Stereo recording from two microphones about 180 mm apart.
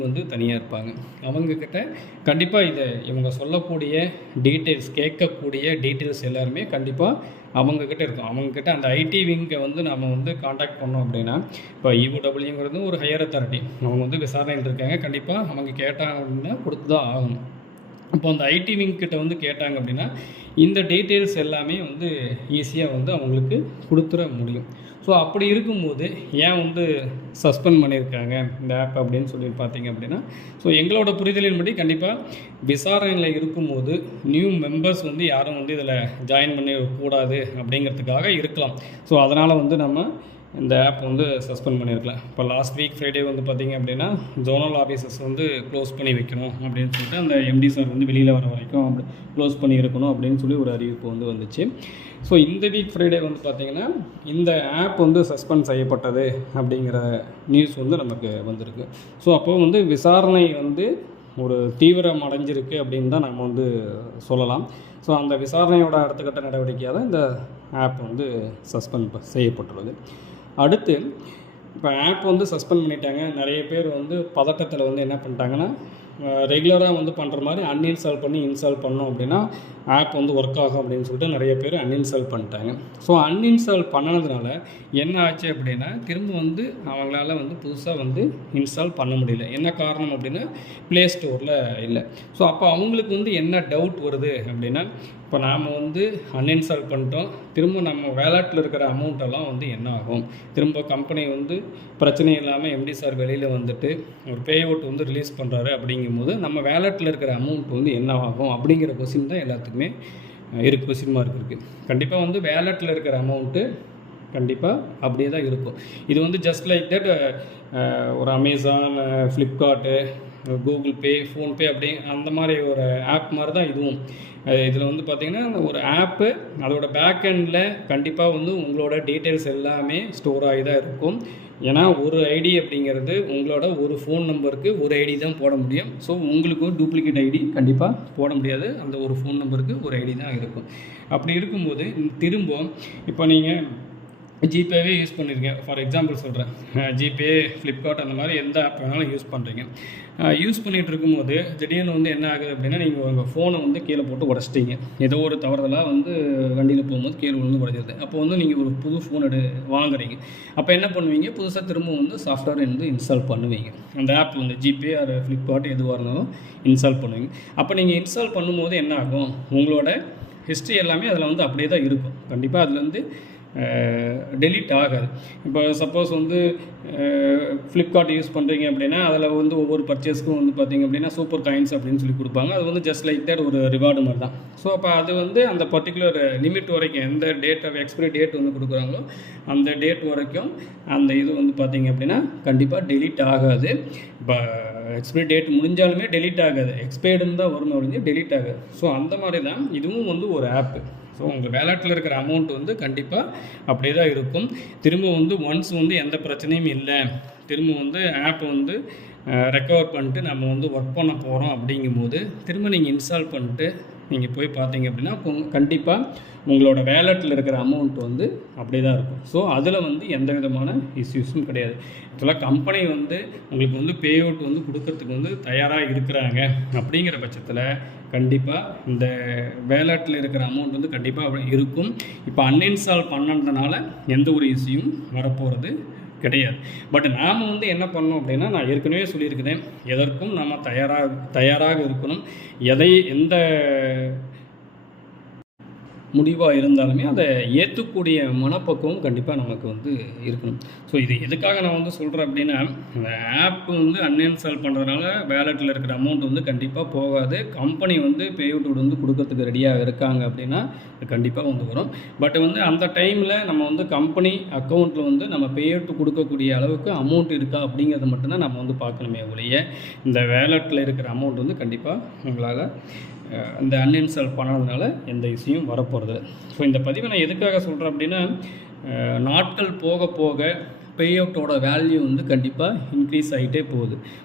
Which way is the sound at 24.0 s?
60° left (ahead or behind).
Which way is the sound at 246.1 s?
45° left (ahead or behind).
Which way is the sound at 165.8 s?
45° left (ahead or behind).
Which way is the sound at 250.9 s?
50° left (ahead or behind).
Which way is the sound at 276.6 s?
45° left (ahead or behind).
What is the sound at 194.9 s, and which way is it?
A man's voice, 50° left (ahead or behind).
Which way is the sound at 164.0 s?
55° left (ahead or behind).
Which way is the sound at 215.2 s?
40° left (ahead or behind).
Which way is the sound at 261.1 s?
50° left (ahead or behind).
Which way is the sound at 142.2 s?
50° left (ahead or behind).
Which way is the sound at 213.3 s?
55° left (ahead or behind).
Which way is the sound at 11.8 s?
60° left (ahead or behind).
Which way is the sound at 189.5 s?
55° left (ahead or behind).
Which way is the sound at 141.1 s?
55° left (ahead or behind).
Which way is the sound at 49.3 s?
45° left (ahead or behind).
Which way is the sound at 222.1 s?
50° left (ahead or behind).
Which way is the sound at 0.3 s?
60° left (ahead or behind).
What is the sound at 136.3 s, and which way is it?
A man's voice, 40° left (ahead or behind).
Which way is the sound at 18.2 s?
60° left (ahead or behind).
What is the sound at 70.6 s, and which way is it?
A man's voice, 45° left (ahead or behind).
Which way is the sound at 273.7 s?
55° left (ahead or behind).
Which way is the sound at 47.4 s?
55° left (ahead or behind).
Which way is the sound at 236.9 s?
50° left (ahead or behind).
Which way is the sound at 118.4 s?
60° left (ahead or behind).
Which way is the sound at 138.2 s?
50° left (ahead or behind).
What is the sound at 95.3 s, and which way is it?
A man's voice, 60° left (ahead or behind).